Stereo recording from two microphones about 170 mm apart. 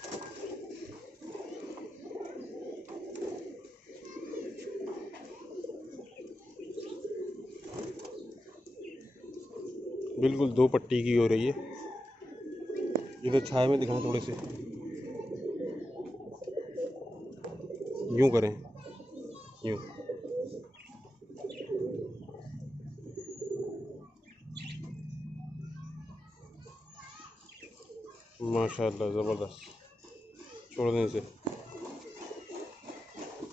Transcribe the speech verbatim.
बिल्कुल दो पट्टी की हो रही है। इधर छाया में दिखाना थोड़े से, यूं करें, यूं। माशाल्लाह ज़बरदस्त, छोड़ दें इसे।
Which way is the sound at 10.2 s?
5° right (ahead or behind).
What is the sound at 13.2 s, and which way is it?
Speech, 30° right (ahead or behind).